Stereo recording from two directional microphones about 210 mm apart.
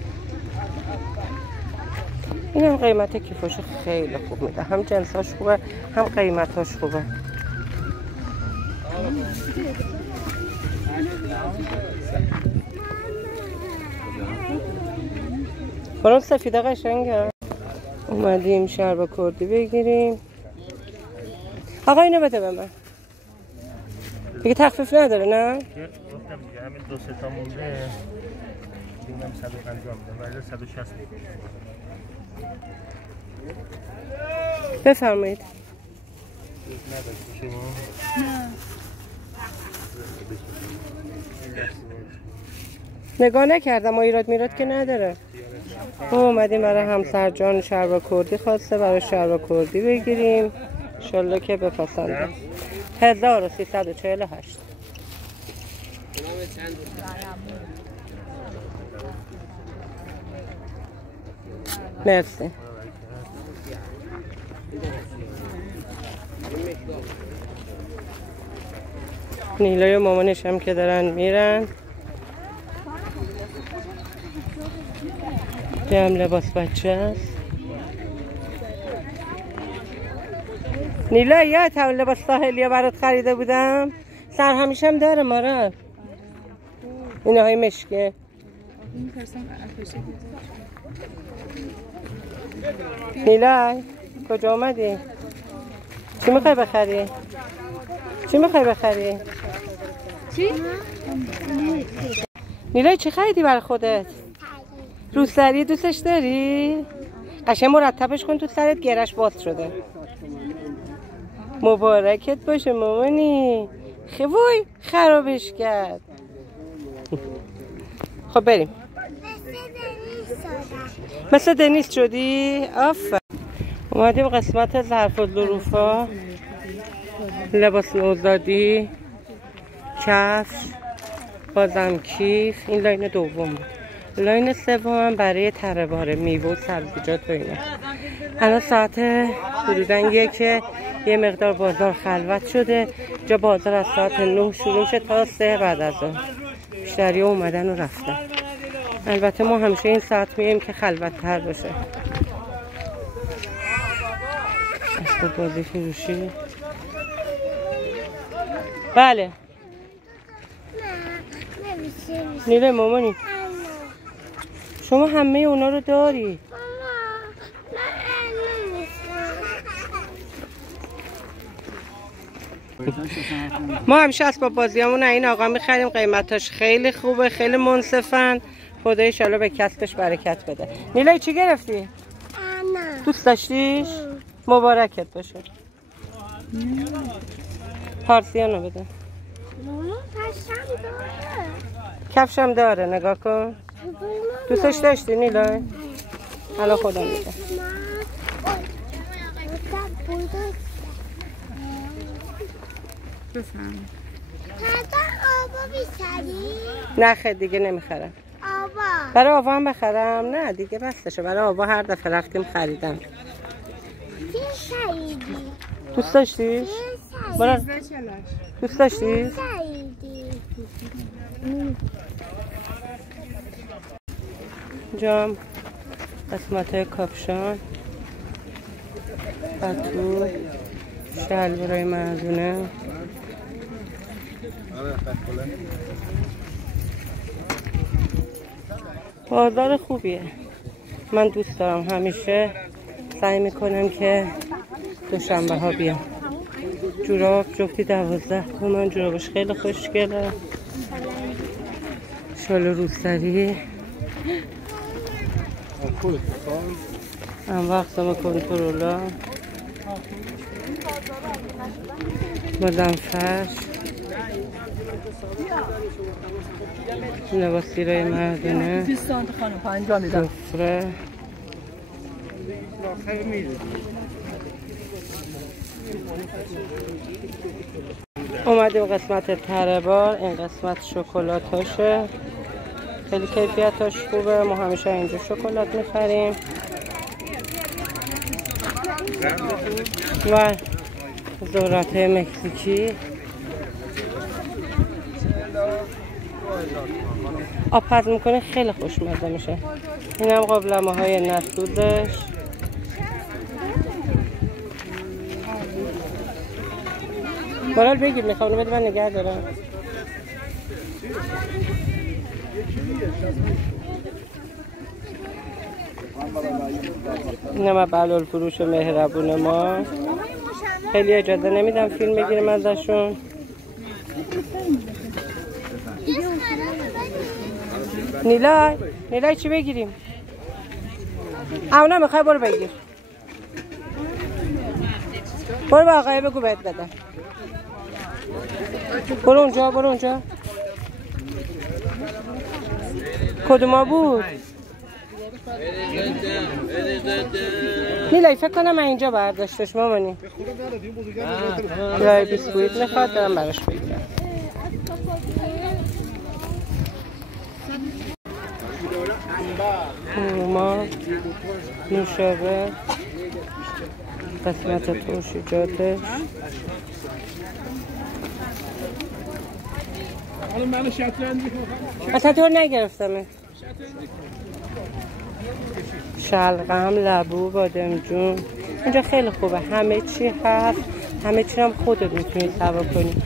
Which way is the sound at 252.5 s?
10° right (ahead or behind).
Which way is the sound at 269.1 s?
35° right (ahead or behind).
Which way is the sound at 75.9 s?
5° right (ahead or behind).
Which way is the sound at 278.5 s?
5° right (ahead or behind).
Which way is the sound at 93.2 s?
15° right (ahead or behind).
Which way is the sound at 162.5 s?
5° right (ahead or behind).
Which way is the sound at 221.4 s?
35° left (ahead or behind).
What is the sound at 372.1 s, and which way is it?
Speech, 15° right (ahead or behind).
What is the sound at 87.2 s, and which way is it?
Speech, 15° right (ahead or behind).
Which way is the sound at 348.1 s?
15° right (ahead or behind).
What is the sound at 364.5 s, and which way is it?
Speech, 10° right (ahead or behind).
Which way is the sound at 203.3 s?
50° left (ahead or behind).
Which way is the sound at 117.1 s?
5° right (ahead or behind).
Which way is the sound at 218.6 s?
10° right (ahead or behind).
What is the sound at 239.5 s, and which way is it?
Speech, 10° right (ahead or behind).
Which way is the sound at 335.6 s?
10° right (ahead or behind).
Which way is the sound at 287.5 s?
55° right (ahead or behind).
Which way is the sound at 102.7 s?
5° right (ahead or behind).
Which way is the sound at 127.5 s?
10° right (ahead or behind).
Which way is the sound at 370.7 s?
50° right (ahead or behind).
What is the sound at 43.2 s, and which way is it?
Speech, 15° left (ahead or behind).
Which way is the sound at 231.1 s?
10° right (ahead or behind).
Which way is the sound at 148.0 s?
35° right (ahead or behind).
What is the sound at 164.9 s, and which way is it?
Speech, 10° right (ahead or behind).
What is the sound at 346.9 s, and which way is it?
Music, 50° left (ahead or behind).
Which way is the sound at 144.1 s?
45° right (ahead or behind).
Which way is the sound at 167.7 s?
30° right (ahead or behind).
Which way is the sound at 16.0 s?
Centre (ahead or behind).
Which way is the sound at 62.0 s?
15° left (ahead or behind).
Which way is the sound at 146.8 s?
10° right (ahead or behind).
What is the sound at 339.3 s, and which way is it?
Speech, 15° right (ahead or behind).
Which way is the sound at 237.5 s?
15° left (ahead or behind).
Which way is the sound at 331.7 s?
10° right (ahead or behind).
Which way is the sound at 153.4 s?
45° right (ahead or behind).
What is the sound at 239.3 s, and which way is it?
Speech, 10° right (ahead or behind).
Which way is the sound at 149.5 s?
10° right (ahead or behind).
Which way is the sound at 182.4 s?
20° right (ahead or behind).